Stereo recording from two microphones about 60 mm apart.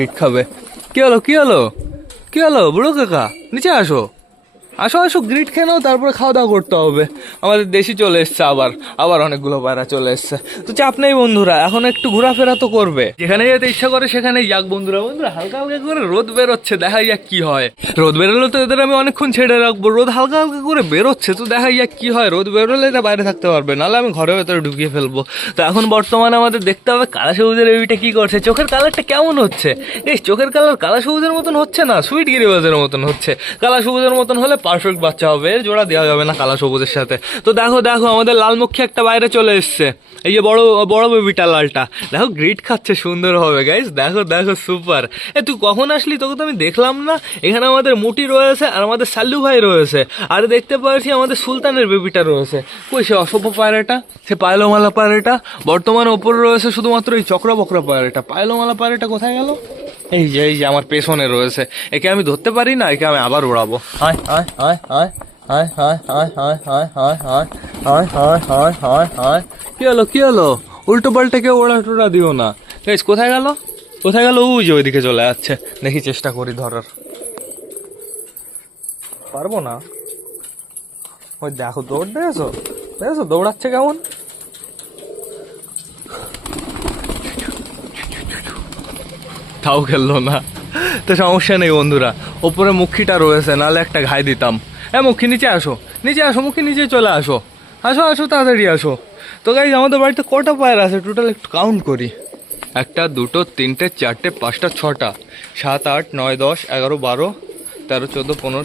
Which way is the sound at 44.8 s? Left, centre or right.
Centre.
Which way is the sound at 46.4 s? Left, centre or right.
Left.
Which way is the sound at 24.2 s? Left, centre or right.
Left.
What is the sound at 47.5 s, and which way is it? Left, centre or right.
Speech, left.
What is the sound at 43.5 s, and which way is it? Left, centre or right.
A man's voice, left.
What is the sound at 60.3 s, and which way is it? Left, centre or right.
Speech, right.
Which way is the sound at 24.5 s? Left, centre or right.
Centre.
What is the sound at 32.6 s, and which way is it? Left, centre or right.
A man's voice, centre.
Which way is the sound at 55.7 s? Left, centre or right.
Centre.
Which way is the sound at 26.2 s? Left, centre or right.
Left.